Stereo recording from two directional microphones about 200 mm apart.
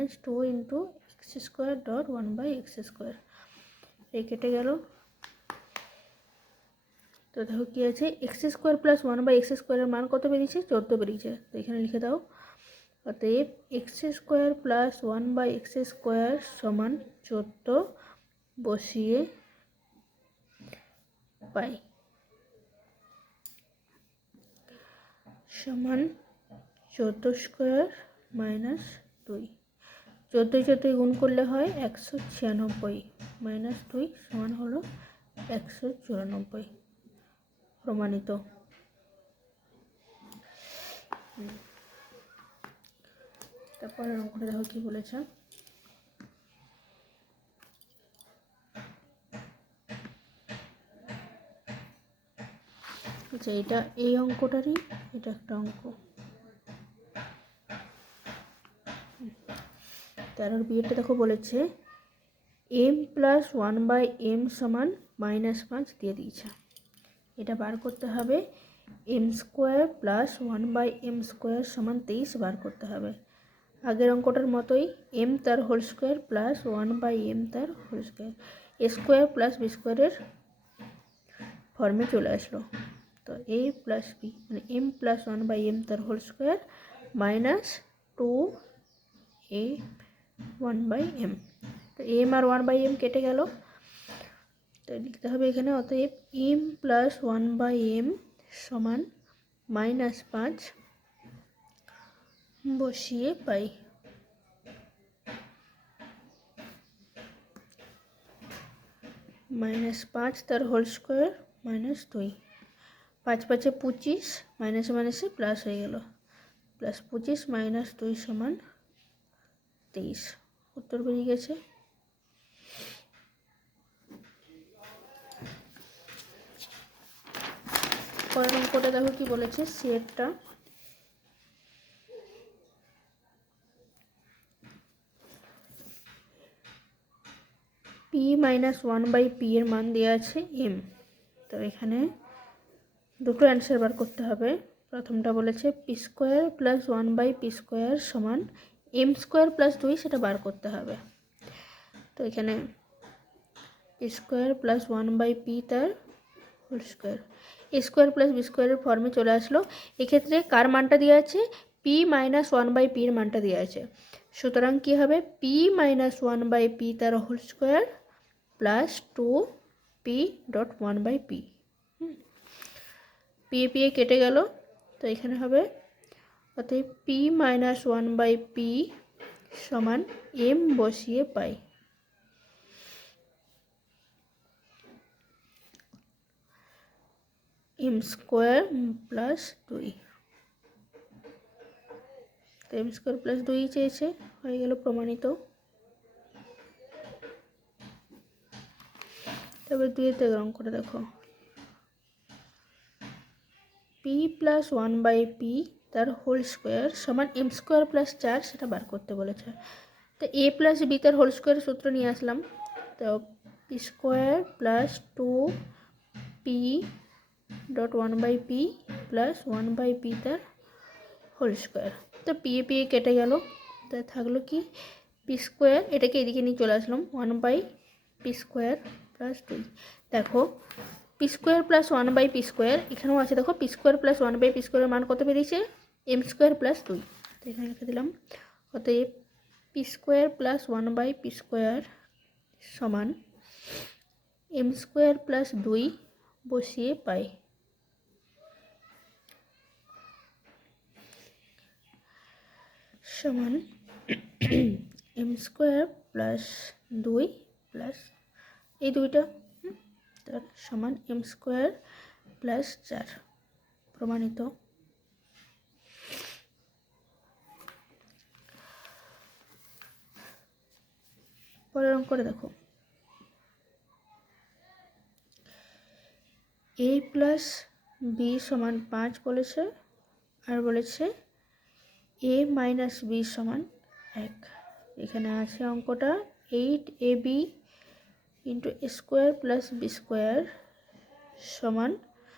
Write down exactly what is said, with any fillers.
Two into x square dot one by x square, এই কেটে গেল। তো দেখো কী আছে, x square plus one by x স্কোয়ারের মান কত বেরিয়েছে, চোদ্দো বেরিয়েছে। তো এখানে লিখে দাও, অতএব x square plus one by x square সমান চোদ্দো বসিয়ে পাই সমান চোদ্দো স্কোয়ার মাইনাস দুই, চোদ্দোই চোদ্দোই গুণ করলে হয় একশো ছিয়ানব্বই, মাইনাস দুই সমান হলো একশো চুরানব্বই, প্রমাণিত। তারপরে অঙ্কটা দেখো কি বলেছে, আচ্ছা এটা এই অঙ্কটারই এটা একটা অঙ্ক, তেরোর বিয়েটা দেখো বলেছে M plus one by M সমান মাইনাস পাঁচ দিয়ে দিয়েছে। এটা বার করতে হবে, M square plus one by M square সমান তেইশ বার করতে হবে। আগের অঙ্কটার মতোই এম তার whole square plus one by M তার হোল স্কোয়ার, এ স্কোয়ার প্লাস বি স্কোয়ারের ফর্মে চলে আসলো। তো এ প্লাস বি মানে M plus one by M তার whole square minus two A one by M. তো M R one by M কেটে গেল, তো লিখতে হবে এখানে অতএব M plus one by M সমান মাইনাস পাঁচ বসিয়ে পাই। মাইনাস পাঁচ তার হোল স্কোয়ার মাইনাস দুই, পাঁচ পাঁচে পঁচিশ, মাইনাসে মাইনাসে প্লাস হয়ে গেল, প্লাস পঁচিশ মাইনাস দুই সমান তেইশ, উত্তর বেরিয়ে গেছে। পরের অঙ্কটা দেখো কি বলেছে, সেটটা P minus one by P এর মান দেওয়া আছে এম। তো এখানে দুটো অ্যান্সার বার করতে হবে। প্রথমটা বলেছে P square plus one by P square সমান এম স্কোয়ার প্লাস দুই, সেটা বার করতে হবে। তো এখানে P square plus one by P তার হোল স্কোয়ার, এ স্কোয়ার প্লাস বি স্কোয়ারের ফর্মে চলে আসলো। এক্ষেত্রে কার মানটা দেওয়া আছে, পি মাইনাস ওয়ান বাই পির মানটা দেওয়া আছে। সুতরাং কী হবে, P minus one by P তার whole square plus two P dot one by P. P P A কেটে গেল, তো এখানে হবে অতএব P minus one by P সমান এম বসিয়ে পাই। এম স্কোয়ার প্লাস দুই, তো এম স্কোয়ার প্লাস দুই চেয়েছে, হয়ে গেল প্রমাণিত। তবে দুইয়ের থেকে অঙ্কটা দেখো, P plus one by P তার হোল স্কোয়ার সমান এম স্কোয়ার প্লাস চার, সেটা বার করতে বলেছে। তো এ প্লাস বি তার হোল স্কোয়ারের সূত্র নিয়ে আসলাম। তো P square plus two P dot one by P plus one by P তার হোল স্কোয়ার। তো পি এ পি এ কেটে গেল, তো থাকলো কি পি স্কোয়ার, এটাকে এদিকে নিয়ে চলে আসলাম, one by P square plus দুই। দেখো P square plus one by P square এখানেও আছে, দেখো P square plus one by P স্কোয়ারের মান কত বেরিয়েছে, এম স্কোয়ার প্লাস দুই। তো এখানে লিখে দিলাম অতএব P square plus one by P square সমান এম স্কোয়ার প্লাস দুই বসিয়ে পাই। সমান এম স্কোয়ার প্লাস দুই প্লাস এই দুইটা তার সমান এম স্কোয়ার প্লাস চার, প্রমাণিত। পরের অঙ্কটা দেখো, এ প্লাস বি সমান পাঁচ বলেছে, আর বলেছে এ মাইনাস বি সমান এক। এখানে আছে অঙ্কটা eight A B into A square plus B square সমান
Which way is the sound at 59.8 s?
15° right (ahead or behind).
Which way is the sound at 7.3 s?
5° right (ahead or behind).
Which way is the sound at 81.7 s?
10° right (ahead or behind).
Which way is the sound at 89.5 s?
5° right (ahead or behind).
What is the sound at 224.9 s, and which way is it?
A woman's voice, 5° left (ahead or behind).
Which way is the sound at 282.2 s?
Centre (ahead or behind).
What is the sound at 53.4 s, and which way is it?
Speech, 20° right (ahead or behind).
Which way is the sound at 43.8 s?
15° right (ahead or behind).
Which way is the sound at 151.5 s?
5° right (ahead or behind).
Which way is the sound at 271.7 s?
5° right (ahead or behind).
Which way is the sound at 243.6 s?
5° left (ahead or behind).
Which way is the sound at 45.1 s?
20° right (ahead or behind).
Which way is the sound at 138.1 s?
5° right (ahead or behind).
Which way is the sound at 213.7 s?
5° left (ahead or behind).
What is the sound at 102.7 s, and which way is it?
Speech, centre (ahead or behind).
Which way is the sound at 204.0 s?
Centre (ahead or behind).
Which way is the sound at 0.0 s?
5° right (ahead or behind).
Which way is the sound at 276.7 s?
Centre (ahead or behind).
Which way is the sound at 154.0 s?
Centre (ahead or behind).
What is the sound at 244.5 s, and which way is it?
A woman's voice, centre (ahead or behind).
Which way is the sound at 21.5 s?
5° right (ahead or behind).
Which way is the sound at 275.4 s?
5° right (ahead or behind).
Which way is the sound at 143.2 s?
10° right (ahead or behind).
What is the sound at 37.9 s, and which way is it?
Speech, 10° right (ahead or behind).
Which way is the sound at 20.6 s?
10° right (ahead or behind).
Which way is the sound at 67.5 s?
5° right (ahead or behind).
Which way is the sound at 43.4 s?
15° right (ahead or behind).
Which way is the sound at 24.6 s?
10° right (ahead or behind).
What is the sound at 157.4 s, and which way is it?
Speech, 5° right (ahead or behind).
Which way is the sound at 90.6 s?
5° right (ahead or behind).